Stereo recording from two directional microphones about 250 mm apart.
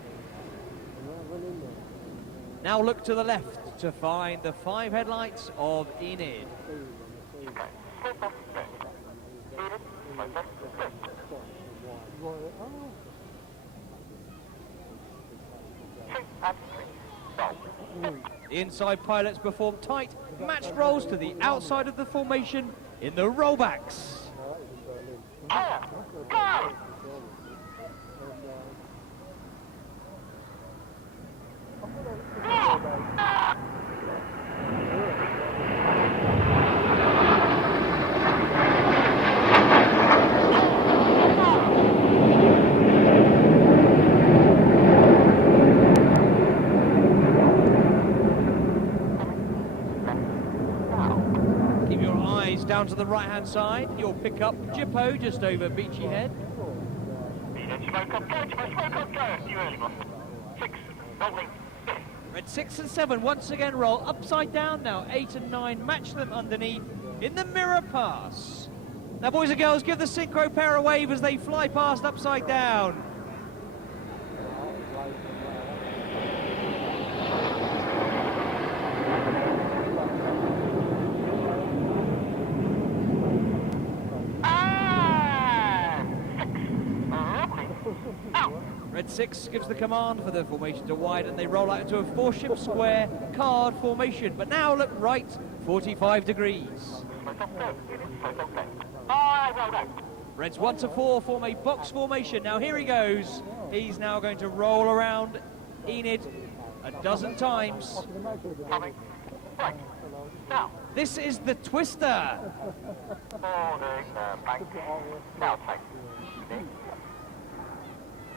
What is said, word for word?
Now look to the left to find the five headlights of Enid. The inside pilots perform tight, matched rolls to the outside of the formation in the rollbacks. Down to the right hand side, you'll pick up Jippo just over Beachy Head. Red six and seven once again roll upside down now. Eight and nine match them underneath in the mirror pass. Now boys and girls, give the synchro pair a wave as they fly past upside down. Red six gives the command for the formation to widen. They roll out into a four-ship square card formation, but now look right, forty-five degrees. Reds one to four form a box formation. Now here he goes. He's now going to roll around Enid a dozen times. This is the twister.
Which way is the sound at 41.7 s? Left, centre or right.
Left.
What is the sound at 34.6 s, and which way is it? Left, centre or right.
Vehicle, right.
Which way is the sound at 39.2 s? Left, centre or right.
Centre.